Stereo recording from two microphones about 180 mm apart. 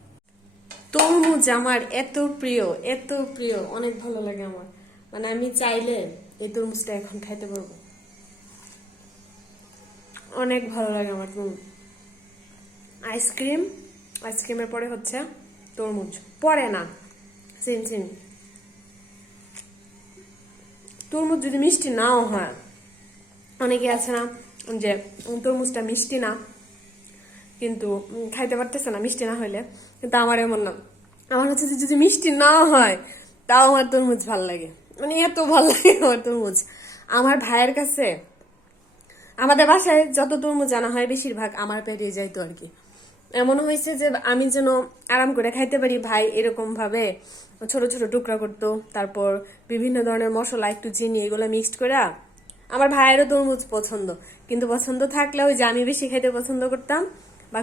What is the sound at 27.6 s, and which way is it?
A woman's voice, 10° left (ahead or behind).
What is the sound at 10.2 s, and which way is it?
A woman's voice, 15° left (ahead or behind).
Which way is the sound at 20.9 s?
10° left (ahead or behind).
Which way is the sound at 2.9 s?
15° left (ahead or behind).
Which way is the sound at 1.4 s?
5° left (ahead or behind).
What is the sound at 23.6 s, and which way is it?
A woman's voice, 5° left (ahead or behind).